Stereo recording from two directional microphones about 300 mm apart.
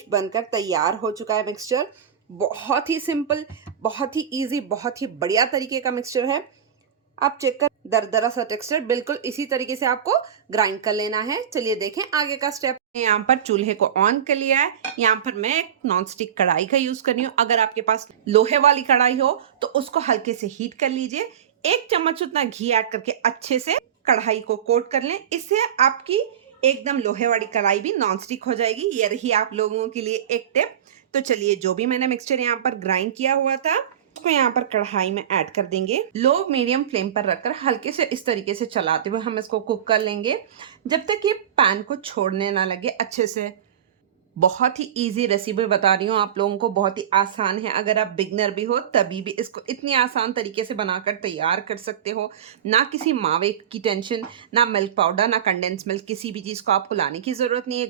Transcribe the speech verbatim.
बनकर तैयार हो चुका है मिक्सचर। बहुत ही सिंपल, बहुत ही इजी, बहुत ही बढ़िया तरीके का मिक्सचर है। आप चेक कर, दरदरा सा टेक्सचर, बिल्कुल इसी तरीके से आपको ग्राइंड कर लेना है। चलिए देखें आगे का स्टेप। यहाँ पर चूल्हे को ऑन कर लिया है। यहाँ पर मैं एक नॉन स्टिक कढ़ाई का यूज कर रही हूँ। अगर आपके पास लोहे वाली कढ़ाई हो तो उसको हल्के से हीट कर लीजिए। एक चम्मच उतना घी ऐड करके अच्छे से कढ़ाई को कोट कर लें। इससे आपकी एकदम लोहे वाली कढ़ाई भी नॉन स्टिक हो जाएगी। ये रही आप लोगों के लिए एक टिप। तो चलिए, जो भी मैंने मिक्सचर यहाँ पर ग्राइंड किया हुआ था उसको यहाँ पर कढ़ाई में ऐड कर देंगे। लो मीडियम फ्लेम पर रखकर हल्के से इस तरीके से चलाते हुए हम इसको कुक कर लेंगे जब तक ये पैन को छोड़ने ना लगे अच्छे से। बहुत ही इजी रेसिपी बता रही हूँ आप लोगों को, बहुत ही आसान है। अगर आप बिगनर भी हो तभी भी इसको इतनी आसान तरीके से बनाकर तैयार कर सकते हो। ना किसी मावे की टेंशन, ना मिल्क पाउडर, ना कंडेंस मिल्क, किसी भी चीज़ को आपको लाने की ज़रूरत नहीं है।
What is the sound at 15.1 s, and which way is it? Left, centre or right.
Speech, right.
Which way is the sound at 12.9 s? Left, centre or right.
Right.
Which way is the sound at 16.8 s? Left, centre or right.
Right.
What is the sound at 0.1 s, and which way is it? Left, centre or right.
A woman's voice, centre.